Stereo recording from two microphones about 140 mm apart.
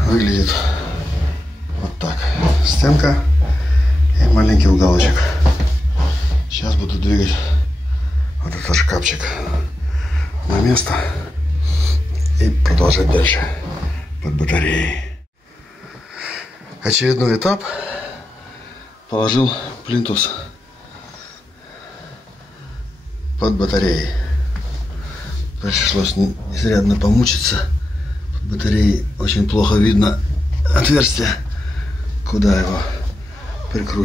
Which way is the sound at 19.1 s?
30° left (ahead or behind).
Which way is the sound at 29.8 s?
5° left (ahead or behind).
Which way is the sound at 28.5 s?
5° right (ahead or behind).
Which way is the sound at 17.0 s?
5° right (ahead or behind).